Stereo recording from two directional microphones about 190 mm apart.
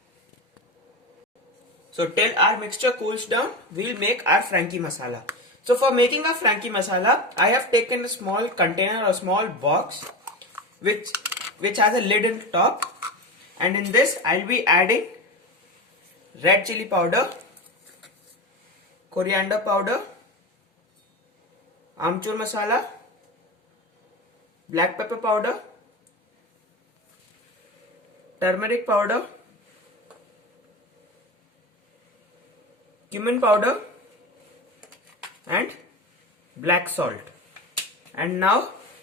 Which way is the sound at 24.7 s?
20° right (ahead or behind).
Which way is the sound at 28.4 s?
10° right (ahead or behind).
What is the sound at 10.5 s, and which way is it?
Typing, 15° right (ahead or behind).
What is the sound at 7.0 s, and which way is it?
Speech, 20° right (ahead or behind).